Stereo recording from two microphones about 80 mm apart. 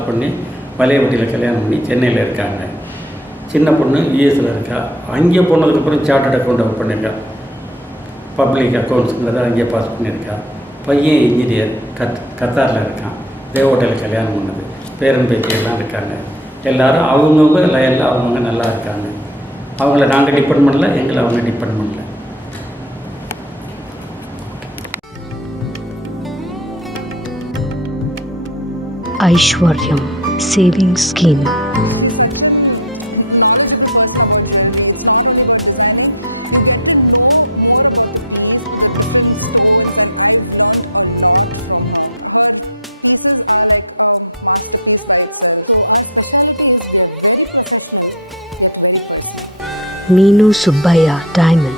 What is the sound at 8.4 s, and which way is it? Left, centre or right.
A man's voice, centre.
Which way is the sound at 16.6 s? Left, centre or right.
Centre.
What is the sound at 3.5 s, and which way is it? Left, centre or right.
A man's voice, centre.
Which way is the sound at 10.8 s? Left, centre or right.
Centre.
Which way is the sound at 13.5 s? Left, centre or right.
Right.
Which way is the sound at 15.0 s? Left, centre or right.
Centre.